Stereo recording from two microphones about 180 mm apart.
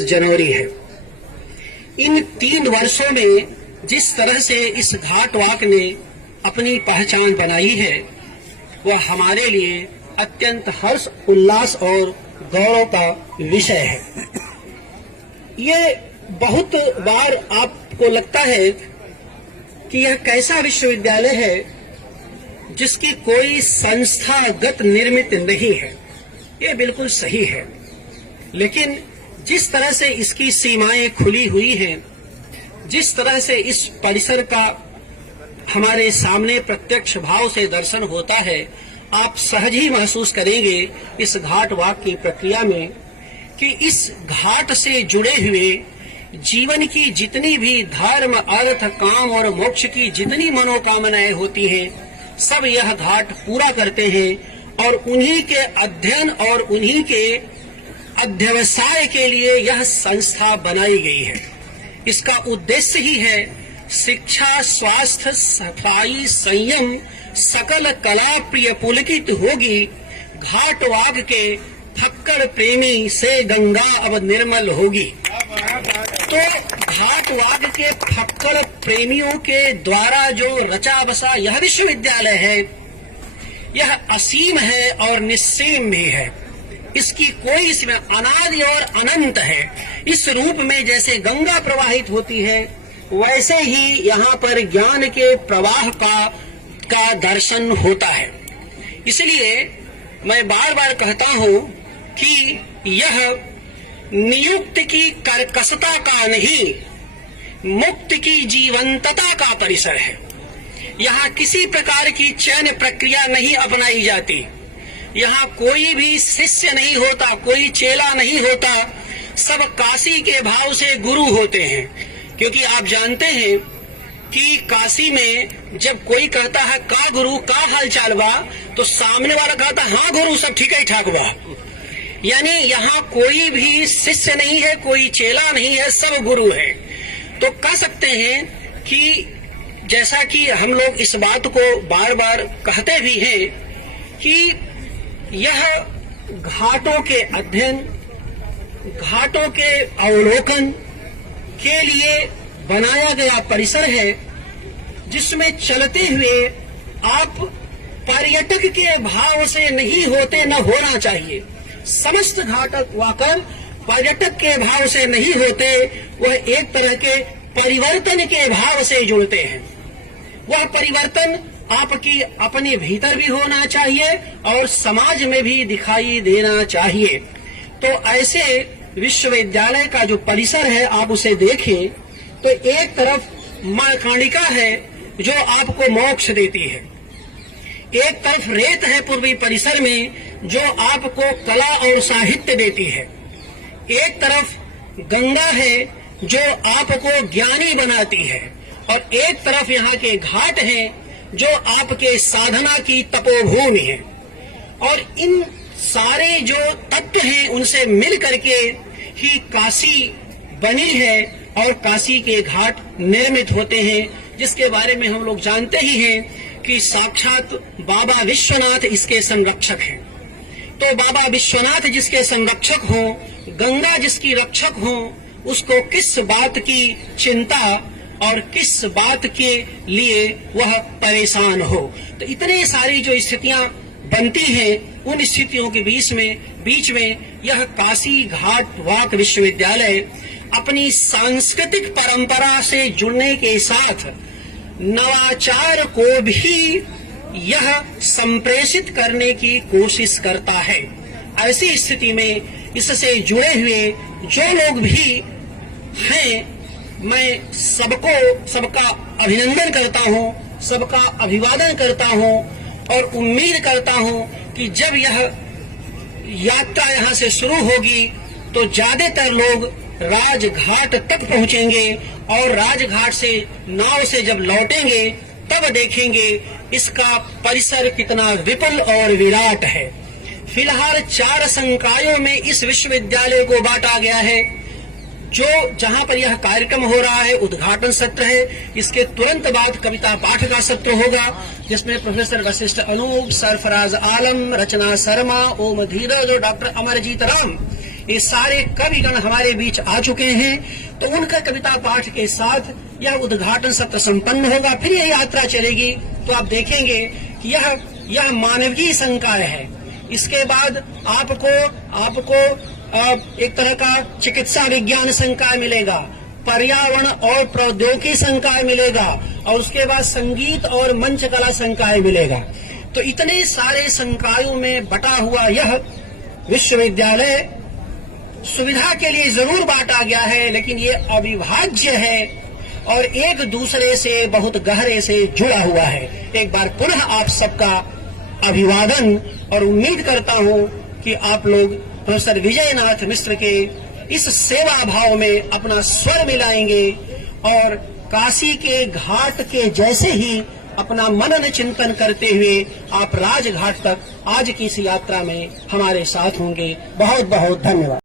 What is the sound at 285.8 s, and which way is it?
A man's voice, 40° left (ahead or behind).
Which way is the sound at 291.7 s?
50° left (ahead or behind).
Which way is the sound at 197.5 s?
60° left (ahead or behind).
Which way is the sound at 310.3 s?
45° left (ahead or behind).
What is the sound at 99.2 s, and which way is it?
A man's voice, 70° left (ahead or behind).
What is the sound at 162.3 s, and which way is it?
A man's voice, 70° left (ahead or behind).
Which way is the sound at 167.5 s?
75° left (ahead or behind).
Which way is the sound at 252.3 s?
70° left (ahead or behind).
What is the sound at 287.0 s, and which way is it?
Speech, 65° left (ahead or behind).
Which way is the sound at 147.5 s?
70° left (ahead or behind).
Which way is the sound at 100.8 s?
70° left (ahead or behind).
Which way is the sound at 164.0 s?
70° left (ahead or behind).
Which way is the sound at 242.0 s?
65° left (ahead or behind).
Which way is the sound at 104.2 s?
70° left (ahead or behind).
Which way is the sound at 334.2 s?
50° left (ahead or behind).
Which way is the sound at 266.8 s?
45° left (ahead or behind).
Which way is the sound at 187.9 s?
60° left (ahead or behind).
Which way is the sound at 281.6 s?
70° left (ahead or behind).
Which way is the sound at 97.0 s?
70° left (ahead or behind).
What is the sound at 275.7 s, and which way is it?
Speech, 70° left (ahead or behind).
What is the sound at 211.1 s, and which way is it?
A man's voice, 70° left (ahead or behind).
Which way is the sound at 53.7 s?
70° left (ahead or behind).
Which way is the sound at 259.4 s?
70° left (ahead or behind).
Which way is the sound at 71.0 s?
70° left (ahead or behind).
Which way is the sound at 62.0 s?
75° left (ahead or behind).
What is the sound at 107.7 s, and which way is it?
A man's voice, 65° left (ahead or behind).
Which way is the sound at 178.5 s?
65° left (ahead or behind).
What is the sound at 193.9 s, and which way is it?
A man's voice, 65° left (ahead or behind).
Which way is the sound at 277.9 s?
65° left (ahead or behind).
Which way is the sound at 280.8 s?
45° left (ahead or behind).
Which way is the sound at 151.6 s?
75° left (ahead or behind).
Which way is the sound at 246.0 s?
60° left (ahead or behind).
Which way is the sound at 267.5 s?
70° left (ahead or behind).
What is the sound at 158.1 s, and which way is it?
A man's voice, 70° left (ahead or behind).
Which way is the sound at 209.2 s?
70° left (ahead or behind).